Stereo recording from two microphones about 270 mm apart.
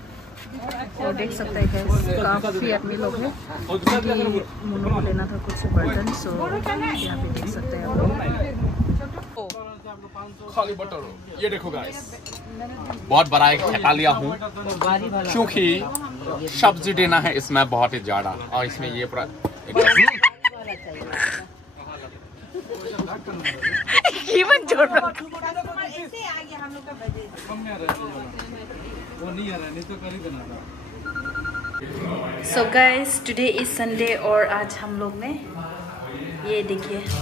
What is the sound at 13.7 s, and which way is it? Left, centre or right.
Speech, centre.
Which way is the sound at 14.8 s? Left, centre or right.
Left.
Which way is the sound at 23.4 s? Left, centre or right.
Centre.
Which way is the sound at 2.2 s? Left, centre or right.
Centre.